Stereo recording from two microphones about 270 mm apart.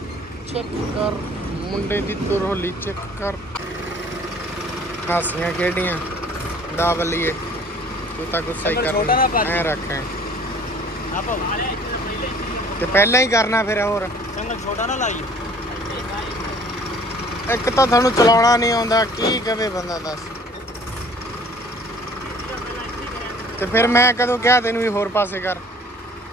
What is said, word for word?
check ਕਰ ਮੁੰਡੇ ਦੀ ਤੁਰ ਹੋਲੀ ਚੈੱਕ ਕਰ ਹਾਸੀਆਂ ਖੇਡੀਆਂ ਦਾ ਬੱਲੀਏ ਤੂੰ ਤਾਂ ਗੁੱਸਾ ਹੀ ਕਰ ਐ ਰੱਖਾਂ ਤੇ ਪਹਿਲਾਂ ਹੀ ਕਰਨਾ ਫਿਰ ਹੋਰ ਸੰਗਲ ਛੋਟਾ ਨਾ ਲਾਈ ਇੱਕ ਤਾਂ ਤੁਹਾਨੂੰ ਚਲਾਉਣਾ ਨਹੀਂ ਆਉਂਦਾ ਕੀ ਕਵੇ ਬੰਦਾ ਦੱਸ ਤੇ ਫਿਰ ਮੈਂ ਕਦੋਂ ਕਿਹਾ ਤੈਨੂੰ ਵੀ ਹੋਰ ਪਾਸੇ ਕਰ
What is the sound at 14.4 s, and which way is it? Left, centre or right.
Speech, left.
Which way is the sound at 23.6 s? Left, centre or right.
Centre.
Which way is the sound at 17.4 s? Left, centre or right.
Centre.